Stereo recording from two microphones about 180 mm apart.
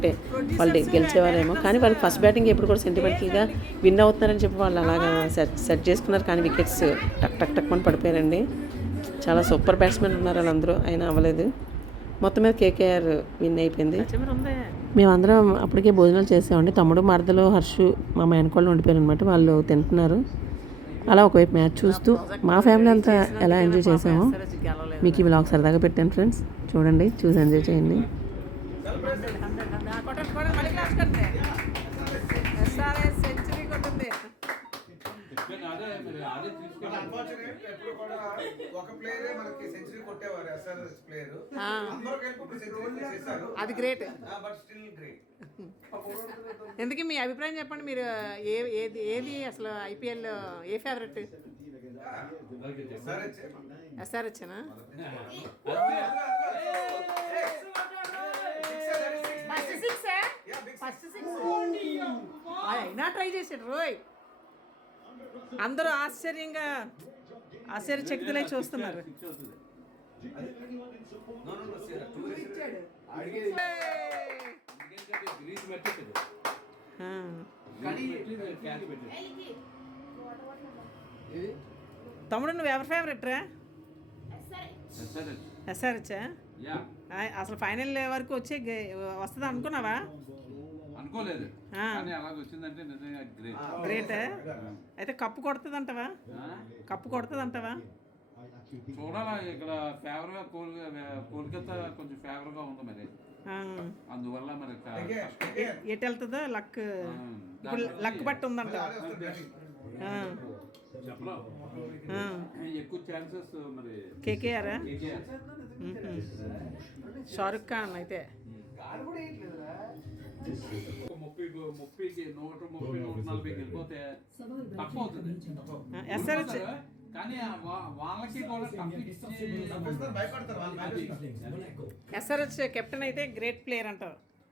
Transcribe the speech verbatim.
వాళ్ళు గెలిచేవారేమో, కానీ వాళ్ళు ఫస్ట్ బ్యాటింగ్ ఎప్పుడు కూడా సెంటిమెంటల్గా విన్ అవుతున్నారని చెప్పి వాళ్ళు అలాగా సెట్ సెట్ చేసుకున్నారు. కానీ వికెట్స్ టక్ టక్ టక్ అని పడిపోయారండి. చాలా సూపర్ బ్యాట్స్మెన్ ఉన్నారు వాళ్ళందరూ, అయినా అవ్వలేదు. మొత్తం మీద కేకేఆర్ విన్ అయిపోయింది. మేమందరం అప్పటికే భోజనాలు చేసామండి. తమ్ముడు మరదలు హర్షు మా మేనకోళ్ళు ఉండిపోయారు అనమాట. వాళ్ళు తింటున్నారు. అలా ఒకవైపు మ్యాచ్ చూస్తూ మా ఫ్యామిలీ అంతా ఎలా ఎంజాయ్ చేసామో మీకు ఈ వ్లాగ్ సరదాగా పెట్టాను ఫ్రెండ్స్. చూడండి, చూసి ఎంజాయ్ చేయండి. అది గ్రేట్. ఎందుకు మీ అభిప్రాయం చెప్పండి. మీరు ఏ ఏది ఏది అసలు ఐపీఎల్ ఏ ఫేవరెట్? ఎస్ఆర్హెచ్నా? అయినా ట్రై చేసాడు రోయ్. అందరూ ఆశ్చర్యంగా ఆశ్చర్యచకితులై చూస్తున్నారు. తమ్ముడు నువ్వు ఎవరి ఫేవరెట్ రా? ఎస్ఆర్హెచ్. అసలు ఫైనల్ వరకు వచ్చే వస్తుంది అనుకున్నావా? అనుకోలేదు. గ్రేట్. అయితే కప్పు కొడుతుంది అంటావా? కప్పు కొడుతుంది అంటావా? చూడాలా. ఇక్కడ ఫేవర్గా కోల్కతా కొంచెం ఫేవర్గా ఉంది మరి, అందువల్ల మరి ఎటు వెళ్తుందో లక్. ఇప్పుడు లక్ బట్టి ఉందంట. ఎక్కువ ఛాన్సెస్ మరి కేకేఆర్. షారుఖ్ ఖాన్ అయితే ముప్పై ముప్పైకి నూట ముప్పై నూట నలభైకి వెళ్ళిపోతే తక్కువ అవుతుంది. ఎస్ఆర్హెచ్ కానీ వాళ్ళకి ఎస్ఆర్హెచ్ కెప్టెన్ అయితే గ్రేట్ ప్లేయర్ అంటారు.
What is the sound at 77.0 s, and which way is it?
Speech, centre (ahead or behind).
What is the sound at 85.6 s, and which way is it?
Speech, centre (ahead or behind).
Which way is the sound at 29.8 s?
Centre (ahead or behind).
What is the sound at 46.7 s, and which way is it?
Speech, 5° left (ahead or behind).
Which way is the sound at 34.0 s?
Centre (ahead or behind).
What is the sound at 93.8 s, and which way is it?
A woman's voice, centre (ahead or behind).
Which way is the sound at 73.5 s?
5° left (ahead or behind).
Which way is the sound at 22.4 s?
20° right (ahead or behind).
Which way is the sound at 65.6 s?
Centre (ahead or behind).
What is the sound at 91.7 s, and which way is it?
A woman's voice, centre (ahead or behind).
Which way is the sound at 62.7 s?
10° right (ahead or behind).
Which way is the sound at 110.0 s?
Centre (ahead or behind).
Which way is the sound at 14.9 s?
20° right (ahead or behind).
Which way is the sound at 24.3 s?
Centre (ahead or behind).